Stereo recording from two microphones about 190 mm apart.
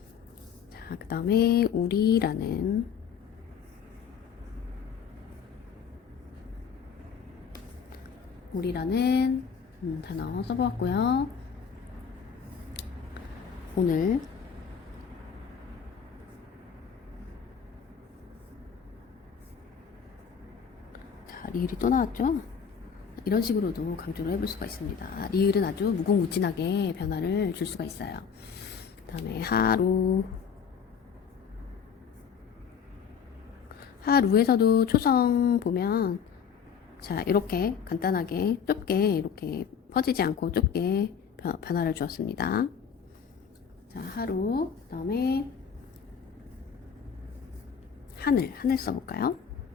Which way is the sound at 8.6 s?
60° left (ahead or behind).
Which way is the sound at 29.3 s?
55° left (ahead or behind).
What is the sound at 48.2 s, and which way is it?
A woman's voice, 55° left (ahead or behind).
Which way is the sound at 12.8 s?
65° left (ahead or behind).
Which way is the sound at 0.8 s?
55° left (ahead or behind).